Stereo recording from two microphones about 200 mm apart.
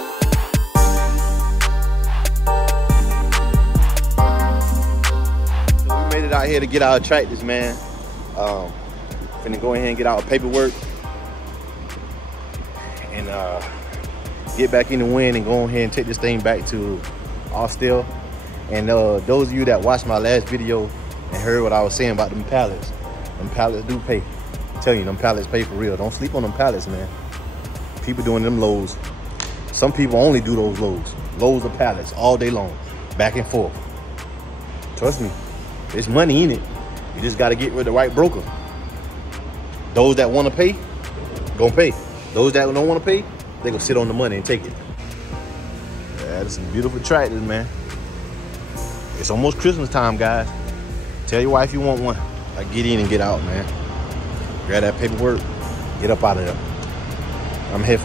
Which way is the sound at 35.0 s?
15° left (ahead or behind).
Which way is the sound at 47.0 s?
5° right (ahead or behind).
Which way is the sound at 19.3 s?
10° left (ahead or behind).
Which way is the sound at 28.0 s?
15° left (ahead or behind).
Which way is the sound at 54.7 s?
Centre (ahead or behind).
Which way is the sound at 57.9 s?
5° left (ahead or behind).